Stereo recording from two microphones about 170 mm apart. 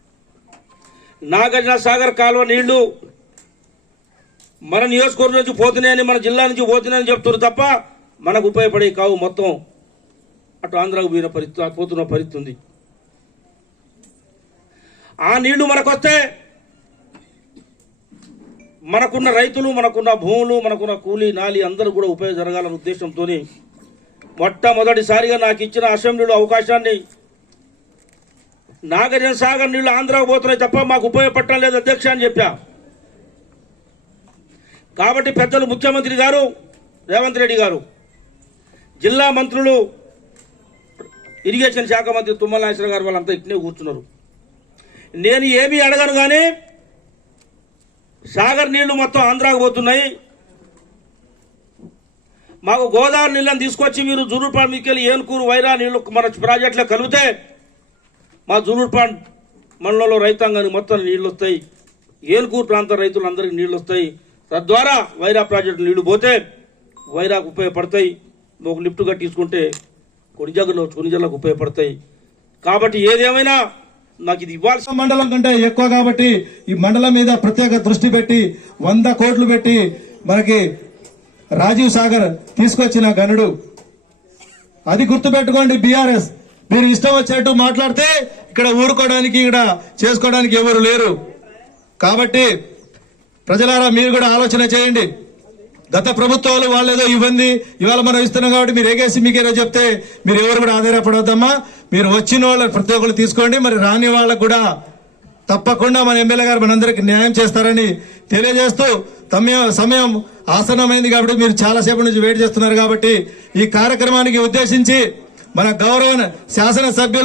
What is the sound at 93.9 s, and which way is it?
A man's voice, 50° right (ahead or behind).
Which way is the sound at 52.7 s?
50° right (ahead or behind).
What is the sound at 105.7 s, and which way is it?
A man's voice, 50° right (ahead or behind).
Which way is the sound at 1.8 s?
50° right (ahead or behind).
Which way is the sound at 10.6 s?
55° right (ahead or behind).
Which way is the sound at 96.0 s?
45° right (ahead or behind).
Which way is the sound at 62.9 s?
55° right (ahead or behind).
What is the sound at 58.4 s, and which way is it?
A man's voice, 55° right (ahead or behind).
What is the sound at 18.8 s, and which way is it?
A man's voice, 50° right (ahead or behind).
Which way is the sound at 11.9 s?
50° right (ahead or behind).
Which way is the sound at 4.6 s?
50° right (ahead or behind).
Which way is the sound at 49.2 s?
55° right (ahead or behind).